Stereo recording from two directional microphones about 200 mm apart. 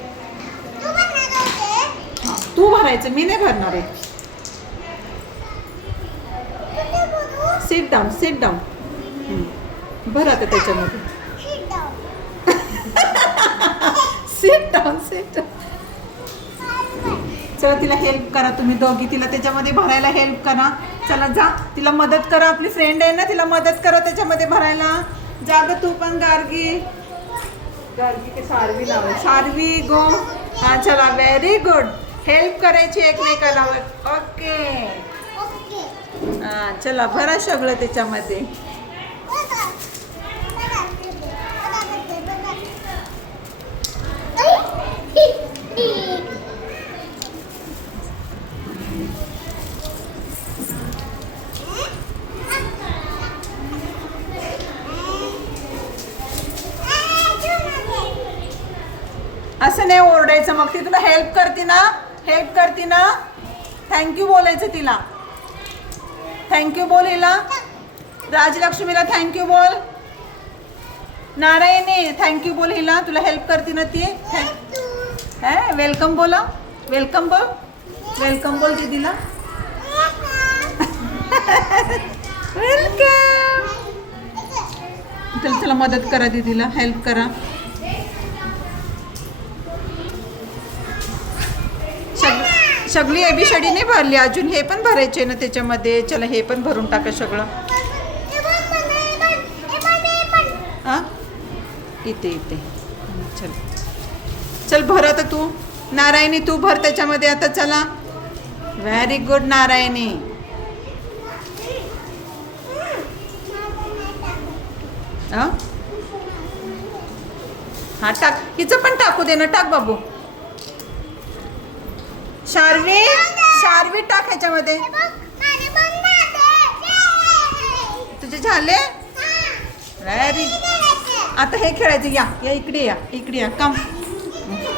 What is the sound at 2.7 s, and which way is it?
A woman's voice, 35° right (ahead or behind).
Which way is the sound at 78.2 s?
20° right (ahead or behind).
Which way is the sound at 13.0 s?
20° right (ahead or behind).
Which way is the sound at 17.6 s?
15° right (ahead or behind).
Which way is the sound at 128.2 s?
Centre (ahead or behind).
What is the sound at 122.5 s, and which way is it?
A child's voice, 10° right (ahead or behind).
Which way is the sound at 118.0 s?
Centre (ahead or behind).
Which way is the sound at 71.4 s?
5° right (ahead or behind).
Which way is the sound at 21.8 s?
15° right (ahead or behind).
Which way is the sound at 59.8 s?
5° right (ahead or behind).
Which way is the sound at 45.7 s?
20° right (ahead or behind).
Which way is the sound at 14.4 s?
20° right (ahead or behind).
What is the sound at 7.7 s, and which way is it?
A woman's voice, 20° right (ahead or behind).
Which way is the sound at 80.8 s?
10° right (ahead or behind).